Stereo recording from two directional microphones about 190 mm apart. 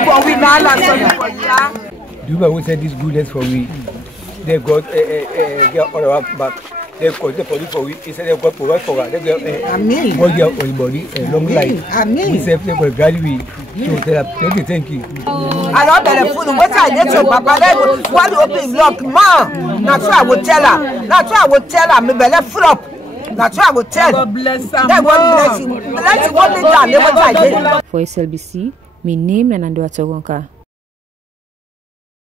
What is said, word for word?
For we now last for you. Do we say this goodness for we? They got a girl on our back. They got the police for we. He said they got provide for us. They got a body of body, a long life. We say they got graduate. So thank you, thank you. I don't telephone. What I did to Papa, what open lock, man. That's why I would tell her. That's why I would tell her. Me belly flop. That's why I would tell. God bless them. God bless you. Bless you. What they done? What I did. For S L B C, my name is Nando Atoronka.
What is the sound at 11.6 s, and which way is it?
Speech, 45° left (ahead or behind).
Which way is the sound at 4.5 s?
10° left (ahead or behind).